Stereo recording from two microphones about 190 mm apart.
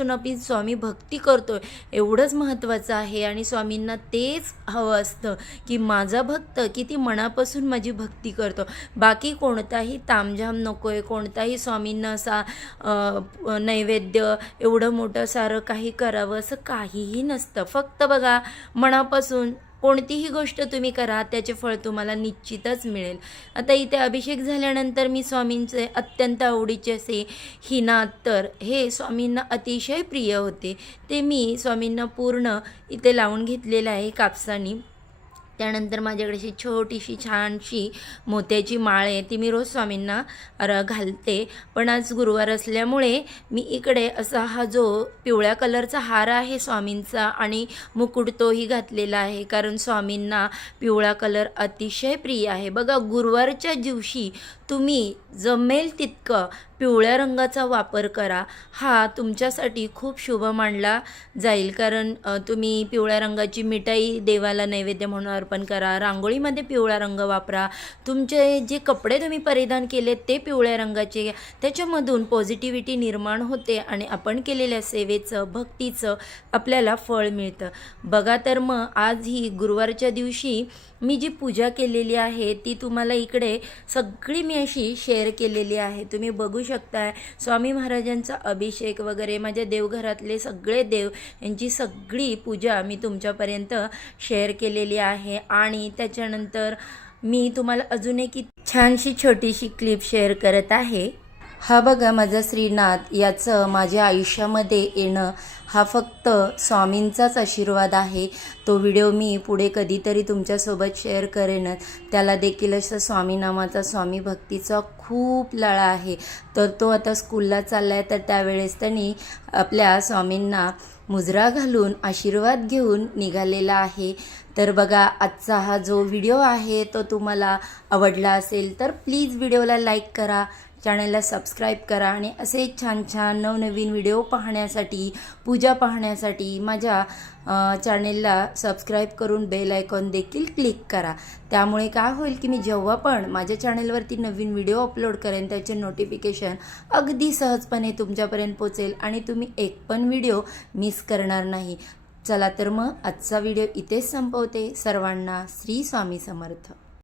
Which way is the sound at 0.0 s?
Centre (ahead or behind).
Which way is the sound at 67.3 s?
5° left (ahead or behind).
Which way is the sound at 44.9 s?
Centre (ahead or behind).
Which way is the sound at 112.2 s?
15° left (ahead or behind).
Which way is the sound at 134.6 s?
15° left (ahead or behind).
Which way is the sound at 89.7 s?
5° left (ahead or behind).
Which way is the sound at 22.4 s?
Centre (ahead or behind).